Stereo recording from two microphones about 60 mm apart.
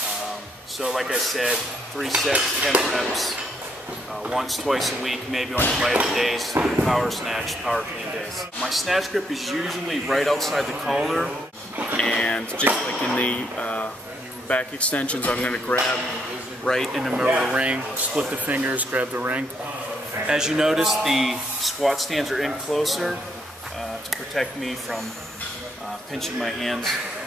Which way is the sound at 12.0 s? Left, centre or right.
Centre.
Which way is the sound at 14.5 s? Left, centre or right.
Left.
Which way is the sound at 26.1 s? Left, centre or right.
Centre.